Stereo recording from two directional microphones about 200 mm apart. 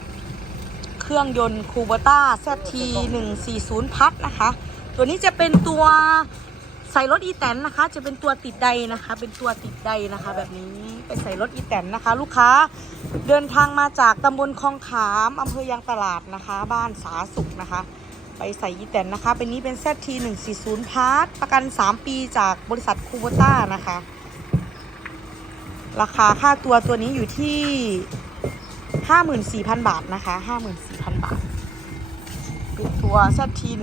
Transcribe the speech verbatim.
เครื่องยนต์คูโบต้า แซด ที หนึ่งสี่ศูนย์ พัดนะคะตัวนี้จะเป็นตัวใส่รถอีแตนนะคะจะเป็นตัวติดใดนะคะเป็นตัวติดใดนะคะแบบนี้เป็นใส่รถอีแตนนะคะลูกค้าเดินทางมาจากตำบลคลองขามอำเภอยางตลาดนะคะบ้านสาสุขนะคะไปใส่อีแตนนะคะเป็นนี้เป็น แซด ที หนึ่งสี่ศูนย์ พัดประกันสามปีจากบริษัทคูโบต้านะคะราคาค่าตัวตัวนี้อยู่ที่ ห้าหมื่นสี่พัน บาทนะคะ ห้าหมื่นสี่พัน บาทเป็นตัว แซด ที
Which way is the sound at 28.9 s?
Centre (ahead or behind).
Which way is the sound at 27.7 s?
35° left (ahead or behind).